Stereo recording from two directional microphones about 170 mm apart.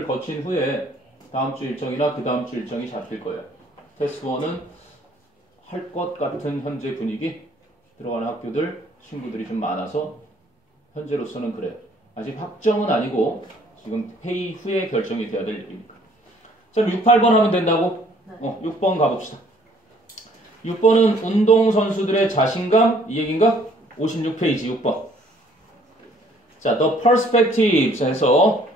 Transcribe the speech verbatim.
거친 후에 다음 주 일정이나 그 다음 주 일정이 잡힐 거예요. 테스트 일은 할 것 같은 현재 분위기, 들어가는 학교들, 친구들이 좀 많아서 현재로서는 그래요. 아직 확정은 아니고 지금 회의 후에 결정이 돼야 될 일이니까. 자, 육, 팔 번 하면 된다고? 네. 어, 육 번 가봅시다. 육 번은 운동선수들의 자신감, 이 얘기인가? 오십육 페이지 육 번. 자, the perspectives 해서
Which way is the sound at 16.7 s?
35° left (ahead or behind).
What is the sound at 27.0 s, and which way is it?
Speech, 40° left (ahead or behind).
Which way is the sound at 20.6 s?
45° left (ahead or behind).